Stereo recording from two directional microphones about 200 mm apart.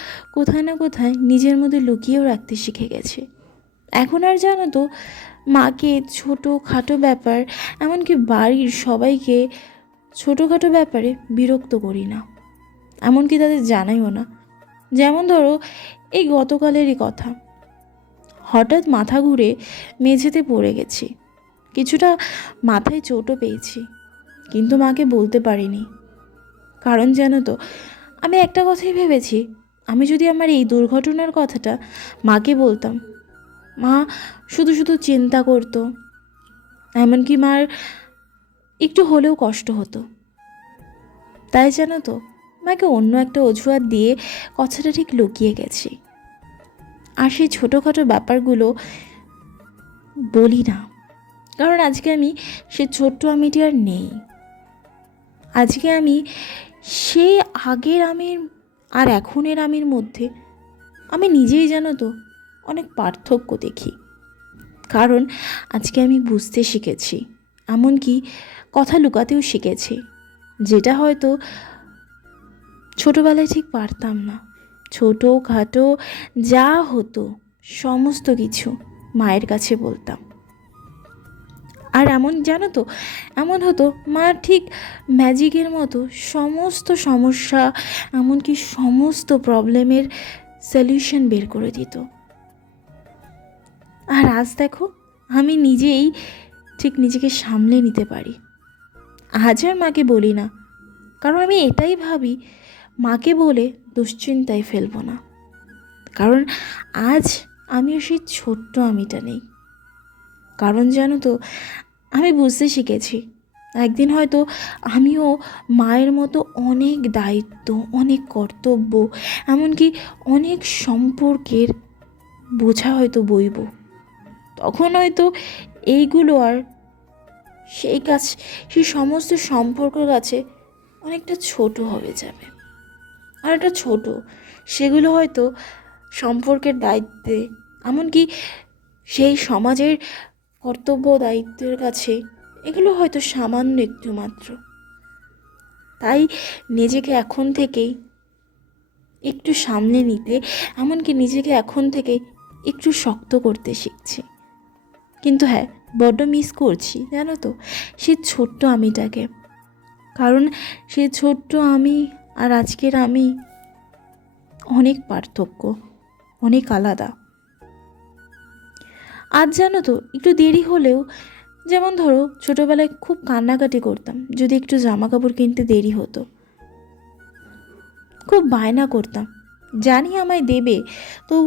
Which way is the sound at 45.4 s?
45° left (ahead or behind).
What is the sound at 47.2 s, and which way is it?
A woman's voice, 40° left (ahead or behind).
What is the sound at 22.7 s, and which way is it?
Speech, 40° left (ahead or behind).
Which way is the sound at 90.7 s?
40° left (ahead or behind).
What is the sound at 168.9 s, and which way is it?
A woman's voice, 50° left (ahead or behind).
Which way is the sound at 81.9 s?
50° left (ahead or behind).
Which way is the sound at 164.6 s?
40° left (ahead or behind).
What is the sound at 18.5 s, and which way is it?
A woman's voice, 40° left (ahead or behind).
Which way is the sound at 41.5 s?
40° left (ahead or behind).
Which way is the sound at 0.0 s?
45° left (ahead or behind).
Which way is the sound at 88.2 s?
30° left (ahead or behind).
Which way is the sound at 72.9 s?
45° left (ahead or behind).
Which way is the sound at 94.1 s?
50° left (ahead or behind).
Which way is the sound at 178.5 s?
40° left (ahead or behind).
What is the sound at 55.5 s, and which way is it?
A woman's voice, 40° left (ahead or behind).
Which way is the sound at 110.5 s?
40° left (ahead or behind).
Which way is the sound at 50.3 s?
40° left (ahead or behind).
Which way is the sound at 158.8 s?
45° left (ahead or behind).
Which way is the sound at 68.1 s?
45° left (ahead or behind).